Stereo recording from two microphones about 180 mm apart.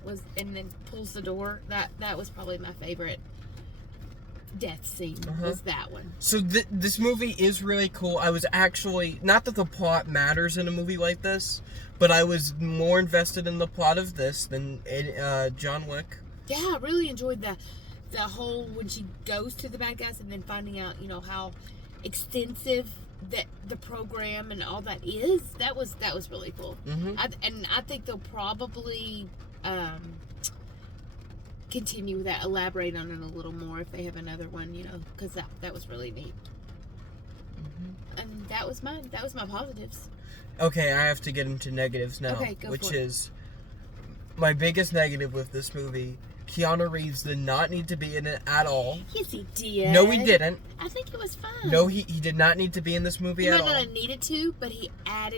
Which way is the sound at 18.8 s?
30° left (ahead or behind).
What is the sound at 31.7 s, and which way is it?
Speech, 25° left (ahead or behind).